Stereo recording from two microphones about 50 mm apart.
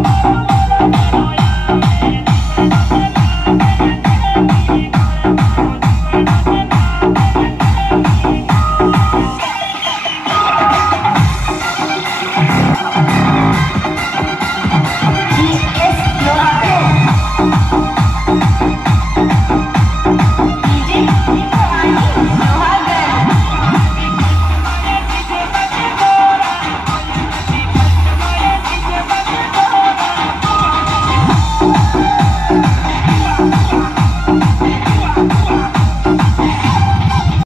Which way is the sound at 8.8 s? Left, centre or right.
Left.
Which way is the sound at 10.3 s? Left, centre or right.
Left.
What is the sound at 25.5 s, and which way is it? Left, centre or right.
Music, centre.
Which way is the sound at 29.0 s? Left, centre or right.
Left.